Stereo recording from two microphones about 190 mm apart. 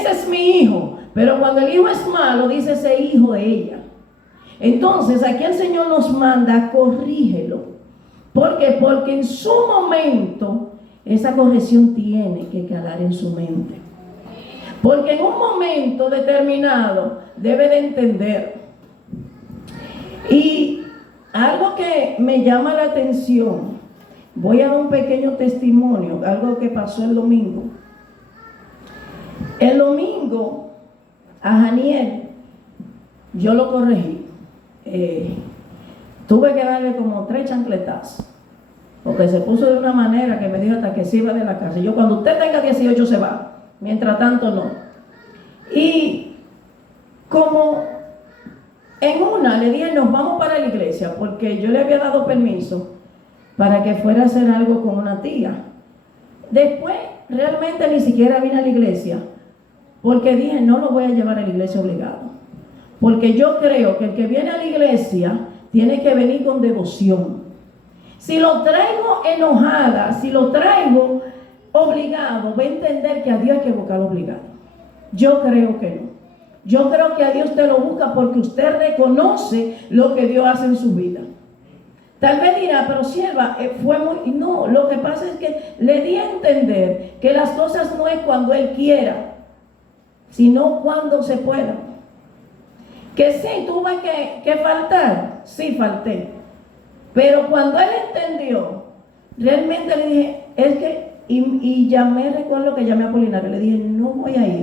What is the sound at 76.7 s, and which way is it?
A man's voice, 50° right (ahead or behind).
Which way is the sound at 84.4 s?
50° right (ahead or behind).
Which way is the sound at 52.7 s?
40° right (ahead or behind).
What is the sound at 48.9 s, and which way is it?
A man's voice, 50° right (ahead or behind).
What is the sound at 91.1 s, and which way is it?
A woman's voice, 50° right (ahead or behind).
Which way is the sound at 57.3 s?
50° right (ahead or behind).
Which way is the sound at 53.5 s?
50° right (ahead or behind).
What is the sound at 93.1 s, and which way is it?
A woman's voice, 50° right (ahead or behind).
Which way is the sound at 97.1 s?
50° right (ahead or behind).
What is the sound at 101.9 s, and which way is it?
A woman's voice, 50° right (ahead or behind).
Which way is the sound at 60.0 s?
50° right (ahead or behind).